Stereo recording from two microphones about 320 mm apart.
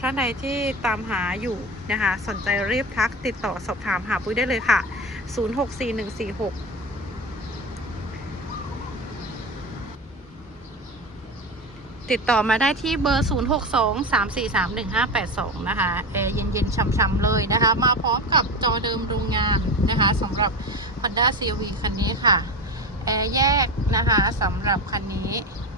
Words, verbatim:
ท่านใดที่ตามหาอยู่นะคะสนใจรีบทักติดต่อสอบถามหาปุ้ยได้เลยค่ะศูนย์ หก สี่ หนึ่ง สี่ หกติดต่อมาได้ที่เบอร์ศูนย์ หก สอง สาม สี่ สาม หนึ่ง ห้า แปด สองนะคะแอร์เย็นๆช่ำๆเลยนะคะมาพร้อมกับจอเดิมโรงงานนะคะสำหรับ Honda ซี อาร์ วี คันนี้ค่ะแอร์แยกนะคะสำหรับคันนี้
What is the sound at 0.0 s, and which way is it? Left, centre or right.
Speech, centre.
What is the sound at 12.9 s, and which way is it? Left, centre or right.
Speech, centre.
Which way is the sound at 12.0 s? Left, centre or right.
Centre.